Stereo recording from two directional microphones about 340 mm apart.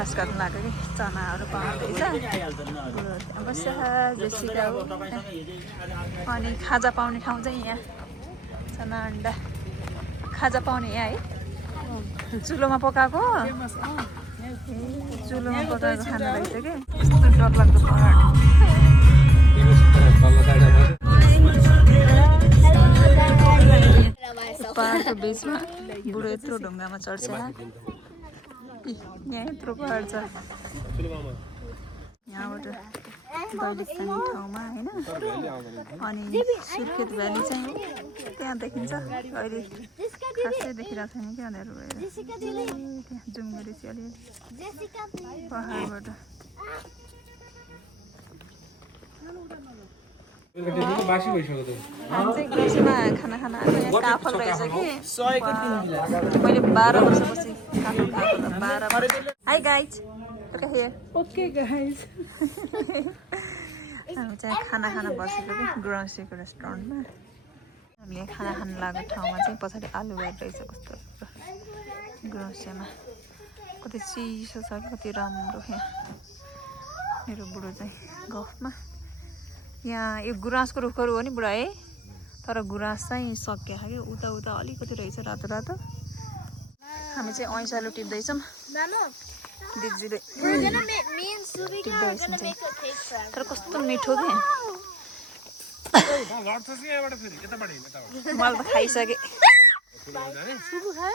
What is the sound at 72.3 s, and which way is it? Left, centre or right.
Speech, centre.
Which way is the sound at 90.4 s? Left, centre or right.
Left.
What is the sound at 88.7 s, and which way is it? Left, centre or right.
Speech, left.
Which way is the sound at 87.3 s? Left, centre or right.
Centre.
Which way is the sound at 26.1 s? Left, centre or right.
Centre.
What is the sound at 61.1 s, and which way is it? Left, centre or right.
A woman's voice, left.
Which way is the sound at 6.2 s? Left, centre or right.
Centre.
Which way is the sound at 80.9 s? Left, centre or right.
Centre.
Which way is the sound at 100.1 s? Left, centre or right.
Left.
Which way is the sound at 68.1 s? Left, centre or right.
Centre.